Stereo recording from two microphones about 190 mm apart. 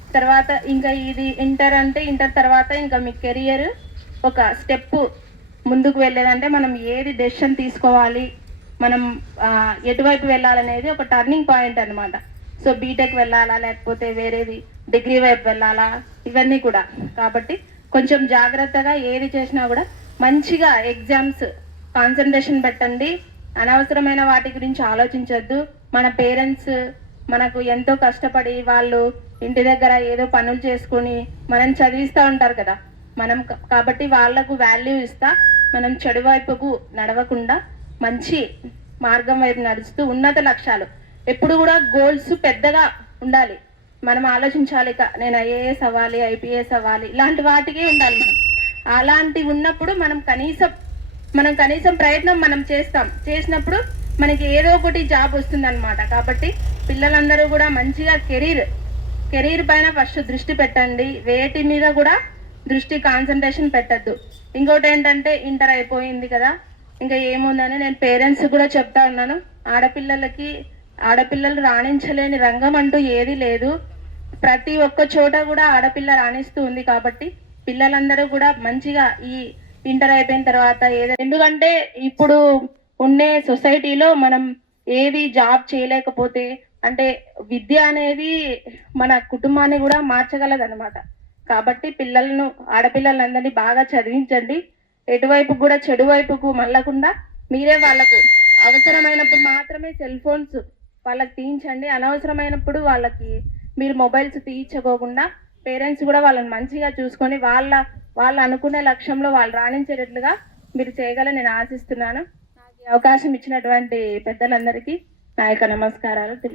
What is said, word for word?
తర్వాత ఇంకా ఇది ఇంటర్ అంటే ఇంటర్ తర్వాత ఇంకా మీ కెరియర్ ఒక స్టెప్ ముందుకు వెళ్ళేదంటే మనం ఏది డెసిషన్ తీసుకోవాలి, మనం ఎటువైపు వెళ్ళాలనేది ఒక టర్నింగ్ పాయింట్ అనమాట. సో బీటెక్ వెళ్ళాలా లేకపోతే వేరేది డిగ్రీ వైపు వెళ్ళాలా ఇవన్నీ కూడా. కాబట్టి కొంచెం జాగ్రత్తగా ఏది చేసినా కూడా మంచిగా ఎగ్జామ్స్ కాన్సన్ట్రేషన్ పెట్టండి. అనవసరమైన వాటి గురించి ఆలోచించొద్దు. మన పేరెంట్స్ మనకు ఎంతో కష్టపడి వాళ్ళు ఇంటి దగ్గర ఏదో పనులు చేసుకొని మనం చదివిస్తూ ఉంటారు కదా మనం. కాబట్టి వాళ్లకు వాల్యూ ఇస్తా మనం చెడు వైపుకు నడవకుండా మంచి మార్గం వైపు నడుస్తూ ఉన్నత లక్ష్యాలు ఎప్పుడు కూడా గోల్స్ పెద్దగా ఉండాలి. మనం ఆలోచించాలి నేను ఐఏఎస్ అవ్వాలి, ఐపీఎస్ అవ్వాలి, ఇలాంటి వాటికే ఉండాలి మనం. అలాంటివి ఉన్నప్పుడు మనం కనీసం మనం కనీసం ప్రయత్నం మనం చేస్తాం. చేసినప్పుడు మనకి ఏదో ఒకటి జాబ్ వస్తుంది అనమాట. కాబట్టి పిల్లలందరూ కూడా మంచిగా కెరీర్ కెరీర్ పైన ఫస్ట్ దృష్టి పెట్టండి. వేటి మీద కూడా దృష్టి కాన్సన్ట్రేషన్ పెట్టద్దు. ఇంకోటి ఏంటంటే ఇంటర్ అయిపోయింది కదా ఇంకా ఏముందని నేను పేరెంట్స్ కూడా చెప్తా ఉన్నాను. ఆడపిల్లలకి ఆడపిల్లలు రాణించలేని రంగం అంటూ ఏది లేదు. ప్రతి ఒక్క చోట కూడా ఆడపిల్ల రాణిస్తూ ఉంది. కాబట్టి పిల్లలందరూ కూడా మంచిగా ఈ ఇంటర్ అయిపోయిన తర్వాత ఏదో, ఎందుకంటే ఇప్పుడు ఉండే సొసైటీలో మనం ఏది జాబ్ చేయలేకపోతే అంటే విద్య అనేది మన కుటుంబాన్ని కూడా మార్చగలదనమాట. కాబట్టి పిల్లలను ఆడపిల్లలందరినీ బాగా చదివించండి. ఎటువైపు కూడా చెడు వైపుకు మళ్ళకుండా మీరే వాళ్ళకు అవసరమైనప్పుడు మాత్రమే సెల్ ఫోన్స్ వాళ్ళకి తీయించండి. అనవసరమైనప్పుడు వాళ్ళకి మీరు మొబైల్స్ తీయించుకోకుండా పేరెంట్స్ కూడా వాళ్ళని మంచిగా చూసుకొని వాళ్ళ వాళ్ళు అనుకునే లక్ష్యంలో వాళ్ళు రాణించేటట్లుగా మీరు చేయగలని నేను ఆశిస్తున్నాను. నాకు అవకాశం ఇచ్చినటువంటి పెద్దలందరికీ నా యొక్క నమస్కారాలు.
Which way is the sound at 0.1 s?
50° right (ahead or behind).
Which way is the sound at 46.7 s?
50° right (ahead or behind).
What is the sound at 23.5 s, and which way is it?
A woman's voice, 50° right (ahead or behind).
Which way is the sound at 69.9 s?
50° right (ahead or behind).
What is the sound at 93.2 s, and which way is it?
A woman's voice, 45° right (ahead or behind).